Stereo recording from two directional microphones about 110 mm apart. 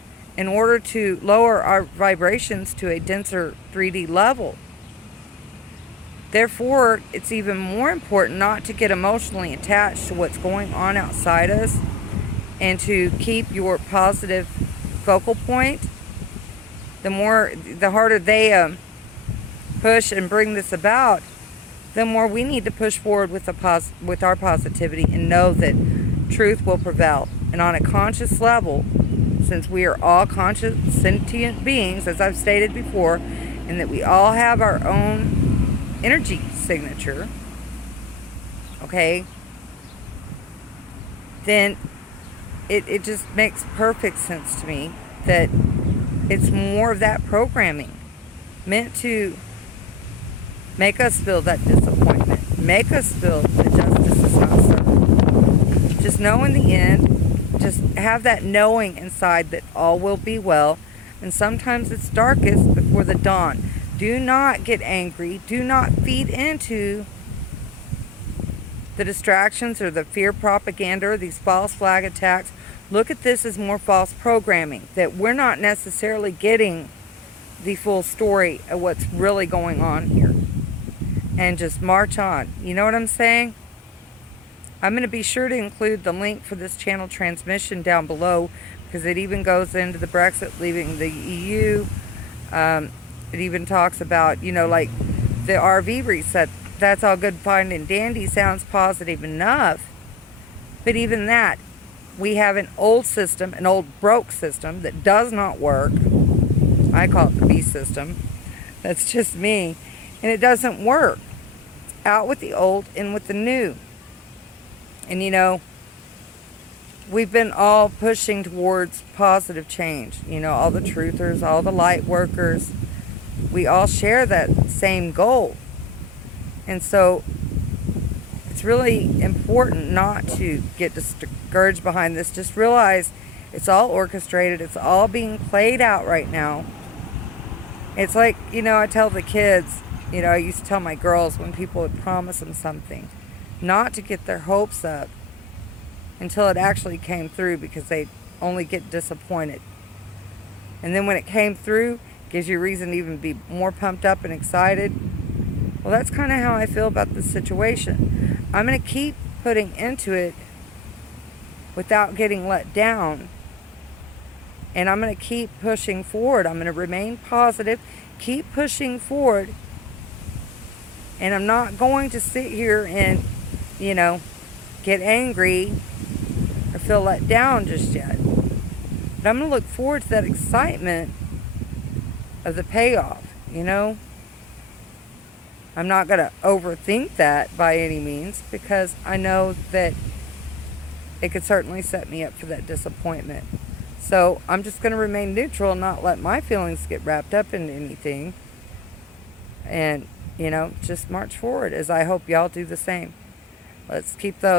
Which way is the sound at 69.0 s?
10° left (ahead or behind).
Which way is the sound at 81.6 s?
10° left (ahead or behind).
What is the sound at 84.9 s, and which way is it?
Speech, 10° left (ahead or behind).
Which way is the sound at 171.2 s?
10° left (ahead or behind).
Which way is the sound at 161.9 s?
10° left (ahead or behind).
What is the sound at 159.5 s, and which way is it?
Speech, 10° left (ahead or behind).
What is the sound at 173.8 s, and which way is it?
Speech, 10° left (ahead or behind).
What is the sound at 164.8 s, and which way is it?
Speech, 10° left (ahead or behind).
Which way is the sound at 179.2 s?
10° left (ahead or behind).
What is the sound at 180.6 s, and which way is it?
Speech, 10° left (ahead or behind).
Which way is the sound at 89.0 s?
5° left (ahead or behind).